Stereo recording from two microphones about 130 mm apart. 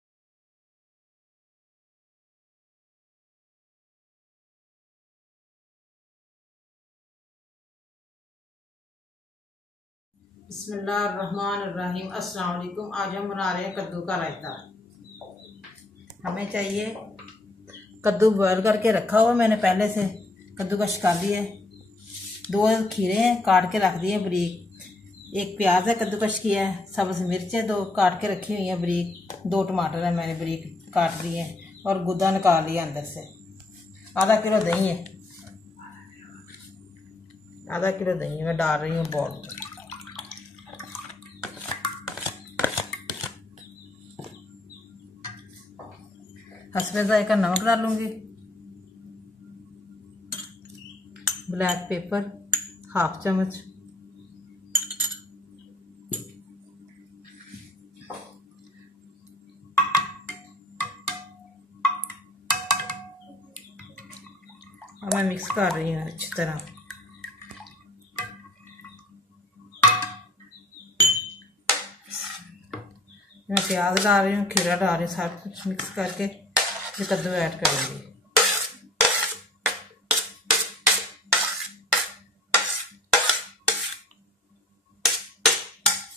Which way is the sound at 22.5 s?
5° right (ahead or behind).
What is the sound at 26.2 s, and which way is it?
Speech, 10° right (ahead or behind).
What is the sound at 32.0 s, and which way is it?
Speech, 25° right (ahead or behind).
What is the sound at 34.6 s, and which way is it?
Speech, 15° left (ahead or behind).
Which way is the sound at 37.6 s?
15° left (ahead or behind).